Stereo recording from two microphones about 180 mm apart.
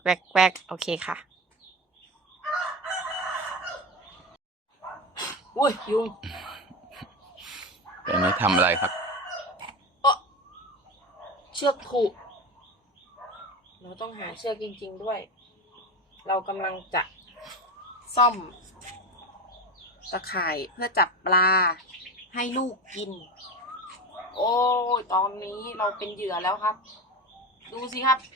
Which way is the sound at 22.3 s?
45° left (ahead or behind).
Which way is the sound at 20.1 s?
60° left (ahead or behind).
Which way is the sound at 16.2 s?
20° left (ahead or behind).